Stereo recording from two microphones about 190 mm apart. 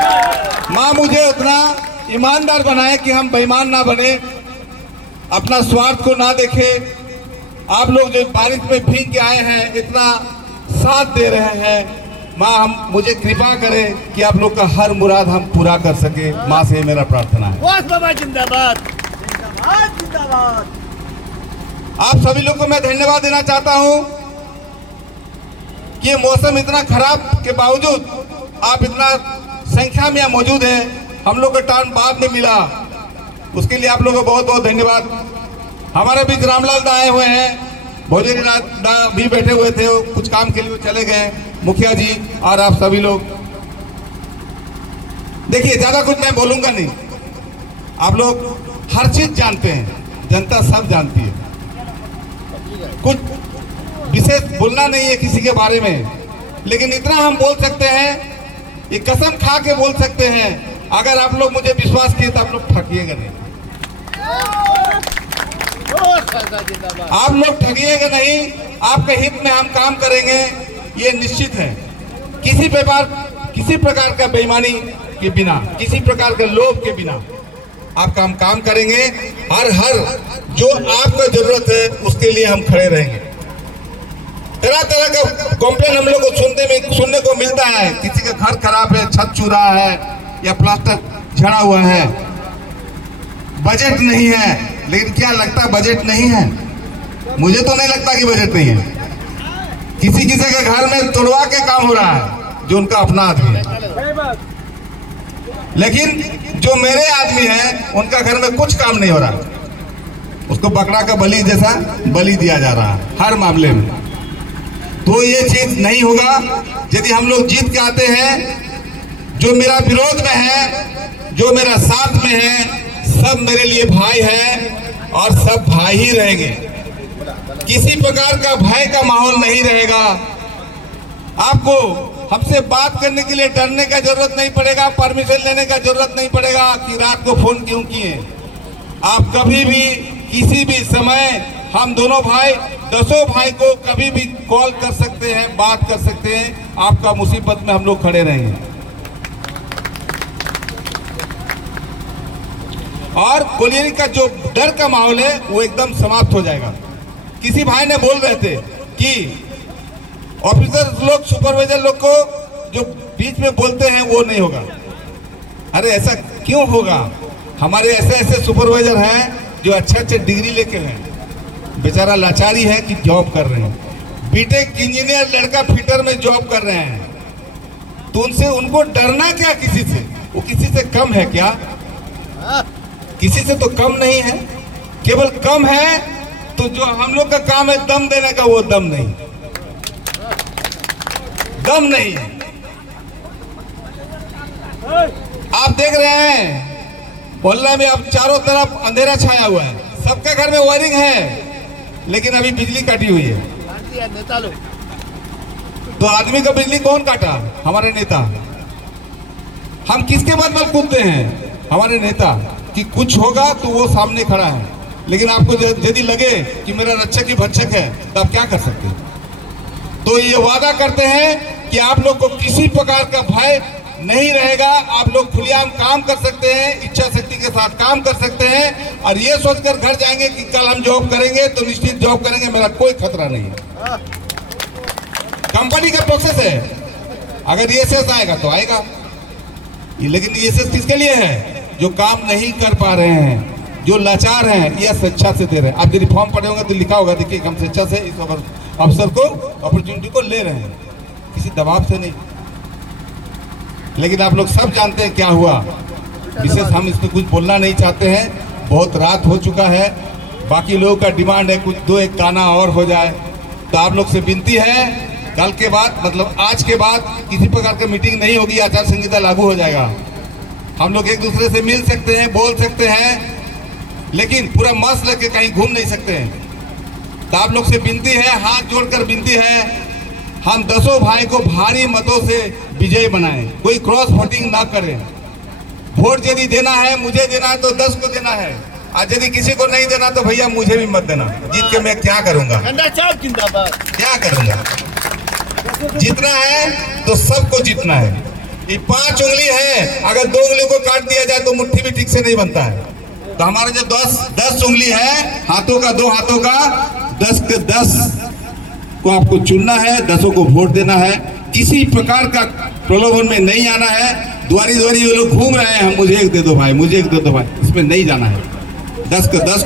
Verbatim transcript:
माँ मुझे उतना ईमानदार बनाए कि हम बेईमान ना बने, अपना स्वार्थ को ना देखे। आप लोग जो बारिश में भीग के आए हैं, इतना साथ दे रहे हैं, माँ हम मुझे कृपा करें कि आप लोग का हर मुराद हम पूरा कर सके। माँ से मेरा प्रार्थना है। बाबा जिंदाबाद, जिंदाबाद, जिंदाबाद। आप सभी लोग को मैं धन्यवाद देना चाहता हूँ कि मौसम इतना खराब के बावजूद आप इतना संख्या में यहाँ मौजूद हैं। हम लोग का टाइम बाद में मिला, उसके लिए आप लोगों को बहुत बहुत धन्यवाद। हमारे बीच रामलाल दा आए हुए हैं, भोजरी दा भी बैठे हुए थे, कुछ काम के लिए चले गए, मुखिया जी और आप सभी लोग। देखिए ज्यादा कुछ मैं बोलूंगा नहीं, आप लोग हर चीज जानते हैं, जनता सब जानती है, कुछ विशेष बोलना नहीं है किसी के बारे में। लेकिन इतना हम बोल सकते हैं, ये कसम खा के बोल सकते हैं, अगर आप लोग मुझे विश्वास किए तो आप लोग ठगिएगा नहीं, आप लोग ठगिएगा नहीं। आपके हित में हम काम करेंगे, ये निश्चित है। किसी प्रकार किसी प्रकार का बेईमानी के बिना, किसी प्रकार के लोभ के बिना आपका हम काम करेंगे, और हर जो आपको जरूरत है उसके लिए हम खड़े रहेंगे। तरह तरह का कंप्लेन हम लोग को सुनने में सुनने को मिलता है, किसी का घर खराब है, छत चूरा है या प्लास्टर झड़ा हुआ है, बजट नहीं है। लेकिन क्या लगता है बजट नहीं है? मुझे तो नहीं लगता कि बजट नहीं है। किसी किसी के घर में तोड़वा के काम हो रहा है, जो उनका अपना आदमी है, लेकिन जो मेरे आदमी है उनका घर में कुछ काम नहीं हो रहा, उसको बकरा का बलि जैसा बलि दिया जा रहा है हर मामले में। तो ये चीज नहीं होगा यदि हम लोग जीत के आते हैं। जो मेरा विरोध में है, जो मेरा साथ में है, सब मेरे लिए भाई है और सब भाई ही रहेंगे। किसी प्रकार का भय का माहौल नहीं रहेगा। आपको हमसे बात करने के लिए डरने का जरूरत नहीं पड़ेगा, परमिशन लेने का जरूरत नहीं पड़ेगा कि रात को फोन क्यों किए। आप कभी भी किसी भी समय, हम दोनों भाई दसों भाई को कभी भी कॉल कर सकते हैं, बात कर सकते हैं। आपका मुसीबत में हम लोग खड़े रहेंगे। और कोलियरी का जो डर का माहौल है वो एकदम समाप्त हो जाएगा। किसी भाई ने बोल रहे थे कि ऑफिसर लोग, सुपरवाइजर लोग को जो बीच में बोलते हैं वो नहीं होगा। अरे ऐसा क्यों होगा? हमारे ऐसे ऐसे सुपरवाइजर हैं जो अच्छे अच्छे डिग्री लेके हैं, बेचारा लाचारी है कि जॉब कर रहे हैं। बीटेक इंजीनियर लड़का फिटर में जॉब कर रहे हैं, तो उनसे उनको डरना क्या किसी से? वो किसी से कम है क्या? किसी से तो कम नहीं है, केवल कम है तो जो हम लोग का काम है दम देने का, वो दम नहीं, दम नहीं है। आप देख रहे हैं मोहल्ला में अब चारों तरफ अंधेरा छाया हुआ है, सबके घर में वायरिंग है, लेकिन अभी बिजली काटी हुई है। तो आदमी का बिजली कौन काटा? हमारे नेता। हम किसके बल पर कूदते हैं? हमारे नेता। कि कुछ होगा तो वो सामने खड़ा है, लेकिन आपको यदि लगे कि मेरा रक्षक ही भक्षक है तो आप क्या कर सकते हैं? तो ये वादा करते हैं कि आप लोग को किसी प्रकार का भय नहीं रहेगा, आप लोग खुलेआम काम कर सकते हैं, इच्छा शक्ति के साथ काम कर सकते हैं, और ये सोचकर घर जाएंगे कि कल हम जॉब करेंगे तो निश्चित जॉब करेंगे, मेरा कोई खतरा नहीं है। कंपनी का प्रोसेस है, अगर ईएसएस आएगा तो आएगा, लेकिन ईएसएस किसके लिए है? जो काम नहीं कर पा रहे हैं, जो लाचार हैं, यह स्वेच्छा से दे रहे हैं। आप यदि फॉर्म पढ़े होंगे तो लिखा होगा, देखिए हम स्वेच्छा से इस अवसर को, अपॉर्चुनिटी को ले रहे हैं, किसी दबाव से नहीं। लेकिन आप लोग सब जानते हैं क्या हुआ, विशेष हम इस पर कुछ बोलना नहीं चाहते हैं, बहुत रात हो चुका है। बाकी लोगों का डिमांड है कुछ दो एक गाना और हो जाए, तो आप लोग से विनती है, कल के बाद मतलब आज के बाद किसी प्रकार की मीटिंग नहीं होगी, आचार संहिता लागू हो जाएगा। हम लोग एक दूसरे से मिल सकते हैं, बोल सकते हैं, लेकिन पूरा मास्क लेके कहीं घूम नहीं सकते हैं। तो आप लोग से विनती है, हाथ जोड़कर विनती है, हम दसों भाई को भारी मतों से विजयी बनाएं, कोई क्रॉस वोटिंग ना करें। वोट यदि देना है, मुझे देना है तो दस को देना है, और यदि किसी को नहीं देना तो भैया मुझे भी मत देना। जीत के मैं क्या करूंगा? क्या करूंगा? जीतना है तो सबको जीतना है। ये पांच उंगली है, अगर दो उंगली को काट दिया जाए तो मुट्ठी भी ठीक से नहीं बनता है। तो हमारे जो दस दस उंगली है, हाथों का, दो हाथों का, दस के दस को आपको चुनना है, दसों को वोट देना है, किसी प्रकार का प्रलोभन में नहीं आना है। द्वारी द्वारी ये लोग घूम रहे हैं, हम मुझे एक दे दो भाई, मुझे एक दे दो भाई, इसमें नहीं जाना है। दस के दस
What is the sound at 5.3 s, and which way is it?
A man's voice, 35° right (ahead or behind).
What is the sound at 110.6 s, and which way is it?
A man's voice, 50° right (ahead or behind).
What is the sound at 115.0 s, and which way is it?
A man's voice, 50° right (ahead or behind).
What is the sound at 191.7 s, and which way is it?
A man's voice, 40° right (ahead or behind).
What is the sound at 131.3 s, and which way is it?
A man's voice, 35° right (ahead or behind).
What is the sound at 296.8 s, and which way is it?
A man's voice, 45° right (ahead or behind).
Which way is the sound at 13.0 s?
40° right (ahead or behind).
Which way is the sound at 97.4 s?
50° right (ahead or behind).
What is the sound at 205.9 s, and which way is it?
A man's voice, 40° right (ahead or behind).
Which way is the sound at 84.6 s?
45° right (ahead or behind).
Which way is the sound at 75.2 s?
40° right (ahead or behind).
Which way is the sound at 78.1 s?
45° right (ahead or behind).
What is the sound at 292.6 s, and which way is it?
Speech, 35° left (ahead or behind).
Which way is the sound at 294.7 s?
55° right (ahead or behind).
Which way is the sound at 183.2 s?
40° right (ahead or behind).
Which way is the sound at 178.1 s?
40° right (ahead or behind).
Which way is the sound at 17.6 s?
25° left (ahead or behind).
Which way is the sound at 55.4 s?
40° right (ahead or behind).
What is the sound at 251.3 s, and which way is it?
Speech, 35° right (ahead or behind).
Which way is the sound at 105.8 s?
50° right (ahead or behind).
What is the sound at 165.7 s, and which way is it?
A man's voice, 40° right (ahead or behind).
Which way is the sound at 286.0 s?
35° right (ahead or behind).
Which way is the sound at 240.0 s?
35° right (ahead or behind).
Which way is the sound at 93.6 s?
50° right (ahead or behind).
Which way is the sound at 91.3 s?
50° right (ahead or behind).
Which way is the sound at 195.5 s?
40° right (ahead or behind).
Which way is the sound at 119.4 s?
50° right (ahead or behind).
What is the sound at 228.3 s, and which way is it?
A man's voice, 35° right (ahead or behind).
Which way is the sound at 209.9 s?
40° right (ahead or behind).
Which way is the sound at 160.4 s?
40° right (ahead or behind).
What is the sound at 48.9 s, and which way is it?
Speech, 45° right (ahead or behind).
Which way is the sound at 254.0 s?
35° right (ahead or behind).